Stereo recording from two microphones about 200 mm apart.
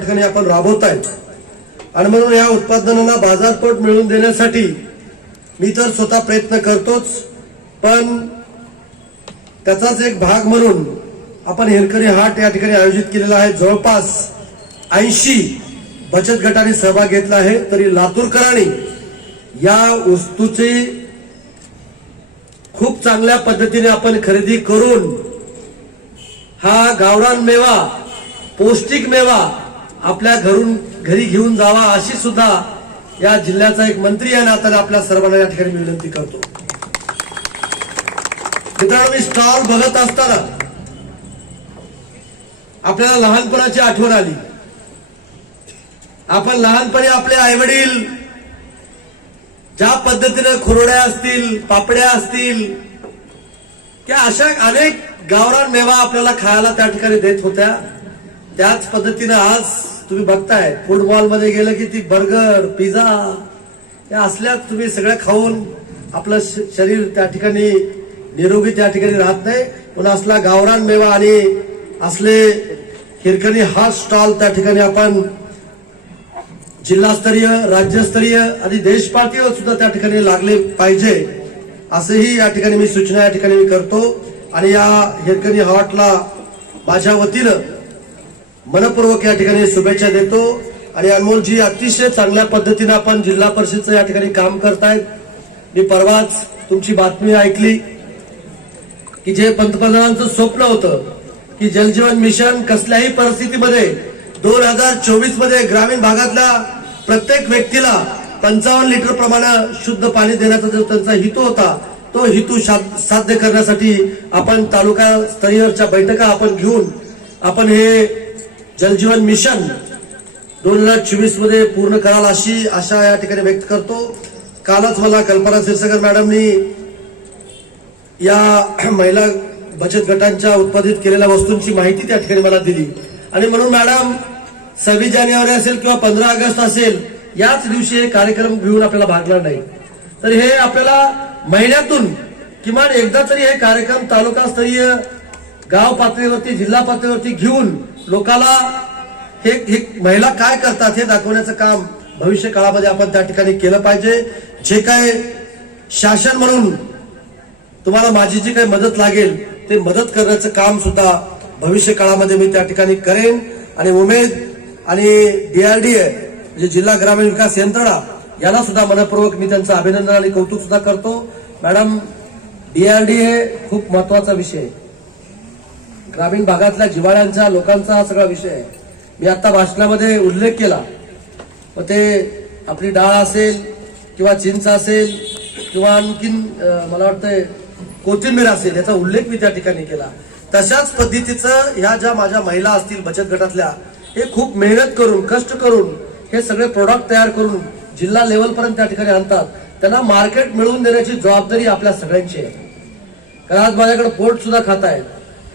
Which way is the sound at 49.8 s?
45° left (ahead or behind).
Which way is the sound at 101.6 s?
45° left (ahead or behind).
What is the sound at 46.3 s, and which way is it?
A man's voice, 45° left (ahead or behind).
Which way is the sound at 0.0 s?
40° left (ahead or behind).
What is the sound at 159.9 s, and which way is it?
A man's voice, 35° left (ahead or behind).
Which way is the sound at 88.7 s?
45° left (ahead or behind).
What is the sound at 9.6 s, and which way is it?
A man's voice, 45° left (ahead or behind).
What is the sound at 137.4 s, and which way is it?
A man's voice, 40° left (ahead or behind).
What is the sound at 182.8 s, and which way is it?
A man's voice, 50° left (ahead or behind).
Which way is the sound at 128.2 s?
50° left (ahead or behind).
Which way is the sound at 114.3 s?
40° left (ahead or behind).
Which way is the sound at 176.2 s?
45° left (ahead or behind).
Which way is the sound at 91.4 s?
40° left (ahead or behind).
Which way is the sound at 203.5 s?
55° left (ahead or behind).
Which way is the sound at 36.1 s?
50° left (ahead or behind).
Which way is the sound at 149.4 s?
45° left (ahead or behind).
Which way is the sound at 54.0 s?
45° left (ahead or behind).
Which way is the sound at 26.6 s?
45° left (ahead or behind).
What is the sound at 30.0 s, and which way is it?
A man's voice, 45° left (ahead or behind).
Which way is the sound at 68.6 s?
45° left (ahead or behind).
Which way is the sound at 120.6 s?
45° left (ahead or behind).